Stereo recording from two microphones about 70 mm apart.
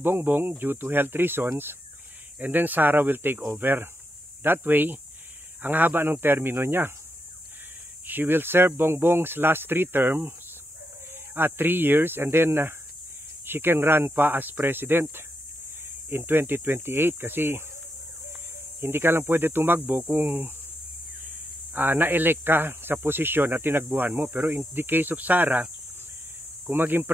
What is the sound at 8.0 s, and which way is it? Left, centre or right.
Speech, right.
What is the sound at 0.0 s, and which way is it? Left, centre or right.
Speech, right.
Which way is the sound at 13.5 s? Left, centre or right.
Right.